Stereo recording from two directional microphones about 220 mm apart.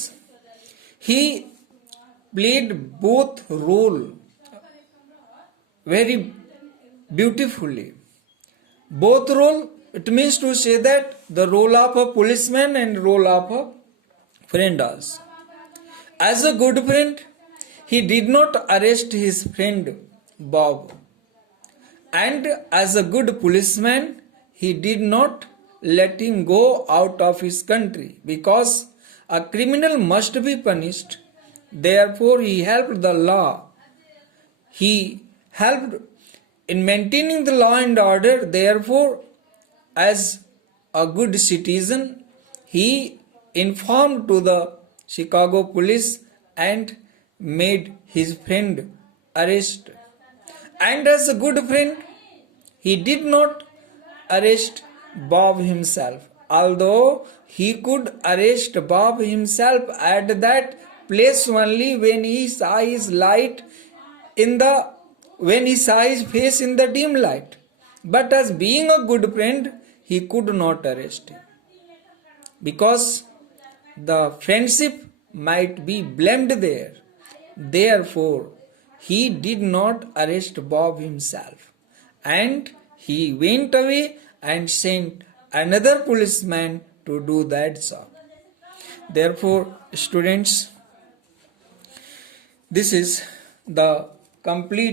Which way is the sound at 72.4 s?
40° right (ahead or behind).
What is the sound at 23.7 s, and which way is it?
Speech, 40° right (ahead or behind).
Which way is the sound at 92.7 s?
40° right (ahead or behind).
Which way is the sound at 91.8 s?
40° right (ahead or behind).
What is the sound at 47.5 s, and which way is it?
A man's voice, 40° right (ahead or behind).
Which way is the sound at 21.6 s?
40° right (ahead or behind).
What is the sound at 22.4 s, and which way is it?
Speech, 40° right (ahead or behind).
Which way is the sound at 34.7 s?
40° right (ahead or behind).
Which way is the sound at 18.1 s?
35° right (ahead or behind).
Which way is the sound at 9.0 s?
40° right (ahead or behind).